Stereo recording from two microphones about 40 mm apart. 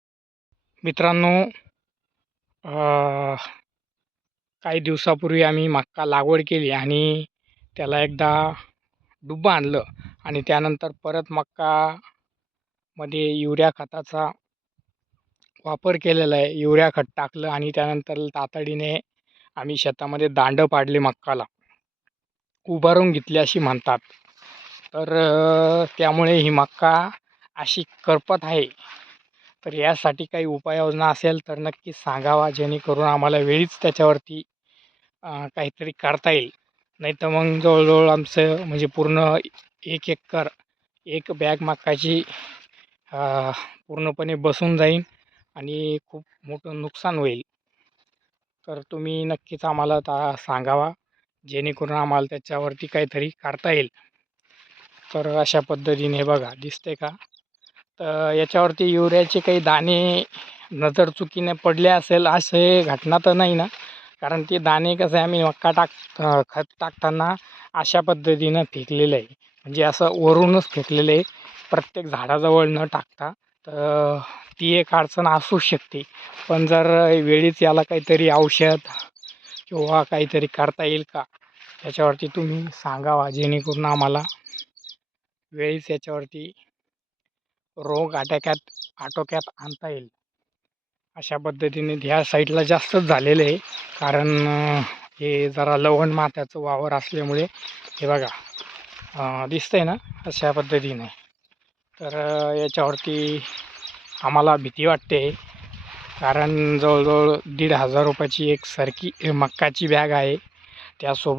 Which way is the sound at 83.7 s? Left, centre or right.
Centre.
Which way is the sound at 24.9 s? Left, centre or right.
Centre.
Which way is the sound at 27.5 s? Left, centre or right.
Centre.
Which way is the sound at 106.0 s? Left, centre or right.
Centre.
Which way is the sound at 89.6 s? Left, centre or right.
Left.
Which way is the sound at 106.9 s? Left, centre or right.
Right.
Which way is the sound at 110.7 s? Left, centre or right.
Left.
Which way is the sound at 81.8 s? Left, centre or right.
Left.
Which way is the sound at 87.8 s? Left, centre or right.
Centre.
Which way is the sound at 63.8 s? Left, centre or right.
Left.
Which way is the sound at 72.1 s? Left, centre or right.
Left.